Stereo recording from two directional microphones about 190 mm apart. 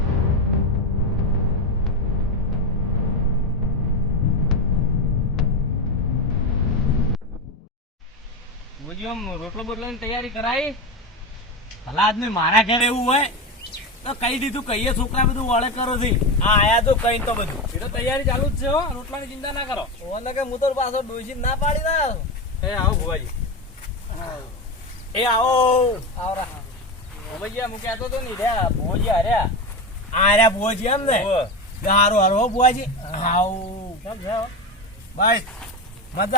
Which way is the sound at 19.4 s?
25° left (ahead or behind).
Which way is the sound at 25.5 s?
30° left (ahead or behind).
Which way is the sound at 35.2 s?
55° left (ahead or behind).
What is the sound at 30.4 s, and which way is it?
Speech, 35° left (ahead or behind).